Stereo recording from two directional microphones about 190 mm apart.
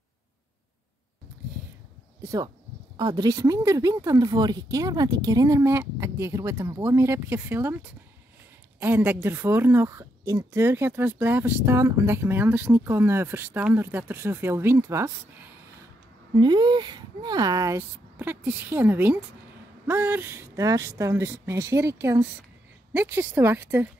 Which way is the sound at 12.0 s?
10° right (ahead or behind).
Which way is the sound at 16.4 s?
25° right (ahead or behind).